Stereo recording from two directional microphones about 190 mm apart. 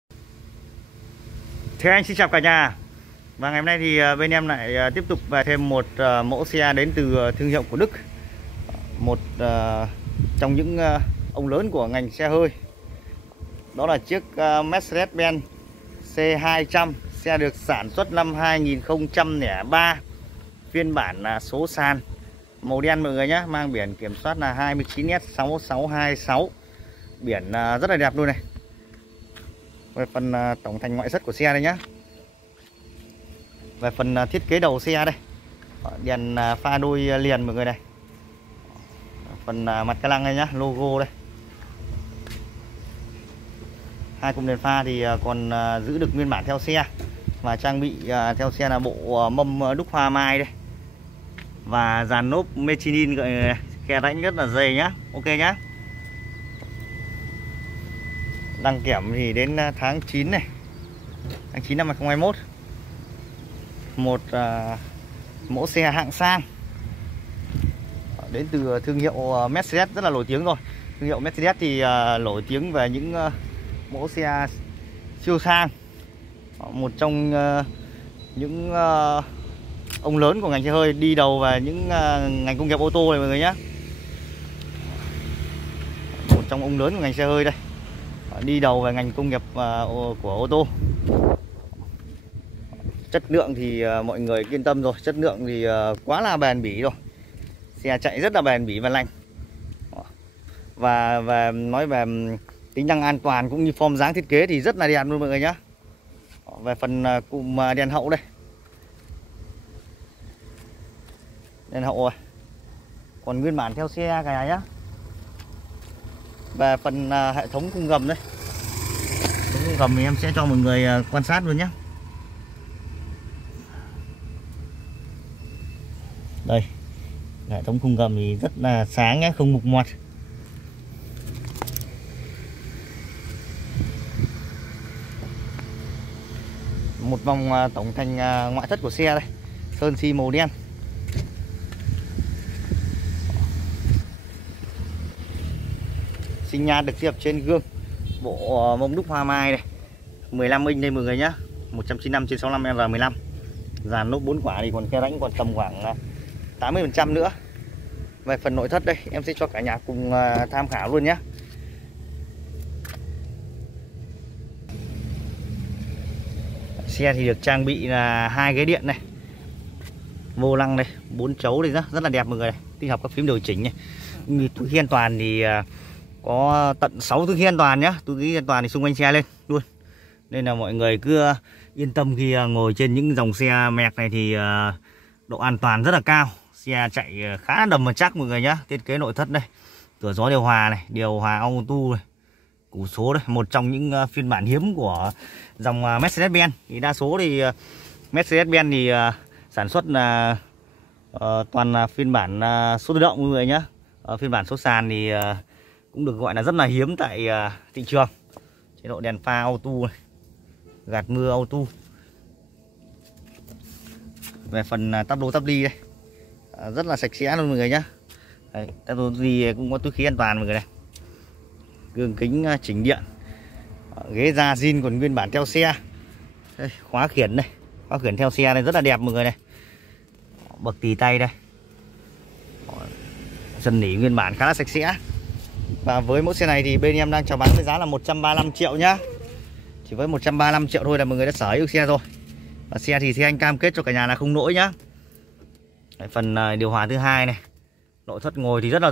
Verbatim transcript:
Thế anh xin chào cả nhà. Và ngày hôm nay thì bên em lại tiếp tục về thêm một mẫu xe đến từ thương hiệu của Đức. Một trong những ông lớn của ngành xe hơi. Đó là chiếc Mercedes-Benz C hai trăm. Xe được sản xuất năm hai nghìn không trăm lẻ ba. Phiên bản số sàn màu đen mọi người nhé. Mang biển kiểm soát là hai chín S sáu sáu hai sáu. Biển rất là đẹp luôn này. Về phần tổng thành ngoại thất của xe đây nhá. Về phần thiết kế đầu xe đây, đèn pha đôi liền mọi người này. Phần mặt ca lăng đây nhá, logo đây. Hai cụm đèn pha thì còn giữ được nguyên bản theo xe. Và trang bị theo xe là bộ mâm đúc hoa mai đây. Và dàn lốp Michelin gọi khe rãnh rất là dày nhá. Ok nhá. Đăng kiểm thì đến tháng chín này, tháng chín năm hai nghìn không trăm hai mươi mốt. Một uh, mẫu xe hạng sang đến từ thương hiệu Mercedes rất là nổi tiếng rồi. Thương hiệu Mercedes thì uh, nổi tiếng về những uh, mẫu xe siêu sang. Một trong uh, những uh, ông lớn của ngành xe hơi, đi đầu về những uh, ngành công nghiệp ô tô này mọi người nhé. Một trong ông lớn của ngành xe hơi đây, đi đầu về ngành công nghiệp uh, của ô tô. Chất lượng thì uh, mọi người yên tâm rồi. Chất lượng thì uh, quá là bền bỉ rồi. Xe chạy rất là bền bỉ và lành. Và, và nói về tính năng an toàn cũng như form dáng thiết kế thì rất là đẹp luôn mọi người nhé. Về phần uh, cụm đèn hậu đây, đèn hậu rồi, còn nguyên bản theo xe cả nhà nhé. Về phần uh, hệ thống khung gầm đây, khung gầm thì em sẽ cho mọi người uh, quan sát luôn nhé. Đây, hệ thống khung gầm thì rất là sáng nhé, không mục ngoặt. Một vòng uh, tổng thành uh, ngoại thất của xe đây, sơn xi màu đen. Xi nhan được tiếp trên gương, bộ uh, mông đúc hoa mai này, mười lăm inch đây mọi người nhé, một trăm chín mươi lăm trên sáu mươi lăm R mười lăm. Dàn lốp bốn quả thì còn khe rãnh còn tầm khoảng uh, tám mươi phần trăm nữa. Về phần nội thất đây em sẽ cho cả nhà cùng uh, tham khảo luôn nhé. Xe thì được trang bị là hai ghế điện này, vô lăng đây, bốn chấu đây, rất rất là đẹp mọi người này. Tích hợp các phím điều chỉnh này. Như túi khí an toàn thì uh, có tận sáu túi khí an toàn nhá. Túi khí an toàn thì xung quanh xe lên luôn. Nên là mọi người cứ uh, yên tâm khi uh, ngồi trên những dòng xe mẹc này thì uh, độ an toàn rất là cao. Xe chạy khá là đầm và chắc mọi người nhá. Thiết kế nội thất đây, cửa gió điều hòa này, điều hòa auto này, củ số đây, một trong những uh, phiên bản hiếm của dòng uh, Mercedes-Benz. Thì đa số thì uh, Mercedes-Benz thì uh, sản xuất là uh, toàn là phiên bản uh, số tự động mọi người nhá. Uh, phiên bản số sàn thì uh, cũng được gọi là rất là hiếm tại uh, thị trường. Chế độ đèn pha auto này, gạt mưa auto. Về phần uh, tắp lô tắp ly đây, uh, rất là sạch sẽ luôn mọi người nhá. Đấy, tắp lô ly cũng có túi khí an toàn mọi người này. Gương kính uh, chỉnh điện, uh, ghế da zin còn nguyên bản theo xe. Đây, khóa khiển đây, khóa khiển theo xe này rất là đẹp mọi người này. Bậc tì tay đây, dần nỉ nguyên bản khá là sạch sẽ. Và với mẫu xe này thì bên em đang chào bán với giá là một trăm ba mươi lăm triệu nhá. Chỉ với một trăm ba mươi lăm triệu thôi là mọi người đã sở hữu xe rồi. Và xe thì xe anh cam kết cho cả nhà là không lỗi nhá. Đấy, phần uh, điều hòa thứ hai này, nội thất ngồi thì rất là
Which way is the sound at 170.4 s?
Centre (ahead or behind).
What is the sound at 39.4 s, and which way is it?
Speech, 5° right (ahead or behind).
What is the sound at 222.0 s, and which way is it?
Speech, 5° right (ahead or behind).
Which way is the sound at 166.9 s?
Centre (ahead or behind).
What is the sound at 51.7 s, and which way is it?
Speech, centre (ahead or behind).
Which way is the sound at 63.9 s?
5° left (ahead or behind).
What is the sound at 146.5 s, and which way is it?
Speech, centre (ahead or behind).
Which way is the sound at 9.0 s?
5° left (ahead or behind).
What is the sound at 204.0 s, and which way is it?
Speech, 10° right (ahead or behind).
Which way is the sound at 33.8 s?
5° left (ahead or behind).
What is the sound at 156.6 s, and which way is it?
Speech, 5° left (ahead or behind).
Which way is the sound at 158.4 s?
Centre (ahead or behind).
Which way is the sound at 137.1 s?
5° right (ahead or behind).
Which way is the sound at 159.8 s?
15° left (ahead or behind).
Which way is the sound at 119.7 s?
5° left (ahead or behind).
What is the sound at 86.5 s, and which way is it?
Speech, centre (ahead or behind).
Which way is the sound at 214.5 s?
5° right (ahead or behind).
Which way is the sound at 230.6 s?
10° right (ahead or behind).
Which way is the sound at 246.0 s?
Centre (ahead or behind).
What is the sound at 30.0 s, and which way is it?
Speech, centre (ahead or behind).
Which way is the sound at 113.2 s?
Centre (ahead or behind).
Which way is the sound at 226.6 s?
5° right (ahead or behind).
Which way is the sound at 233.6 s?
10° right (ahead or behind).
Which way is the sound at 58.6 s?
10° left (ahead or behind).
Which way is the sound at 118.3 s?
35° left (ahead or behind).